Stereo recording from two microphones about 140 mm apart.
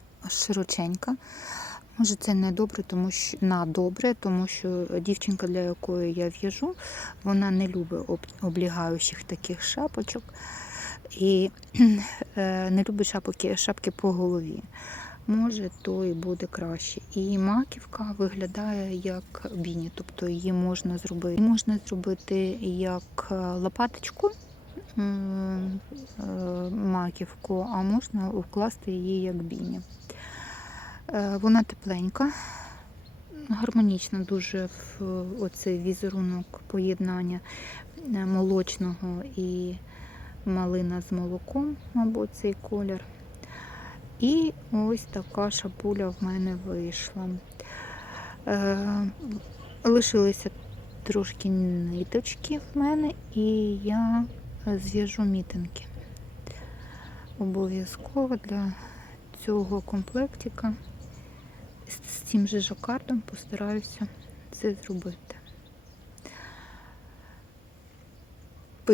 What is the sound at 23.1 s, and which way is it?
Speech, 10° left (ahead or behind).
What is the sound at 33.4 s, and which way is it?
Speech, 10° left (ahead or behind).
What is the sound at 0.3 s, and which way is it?
Speech, 20° left (ahead or behind).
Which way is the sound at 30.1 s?
15° left (ahead or behind).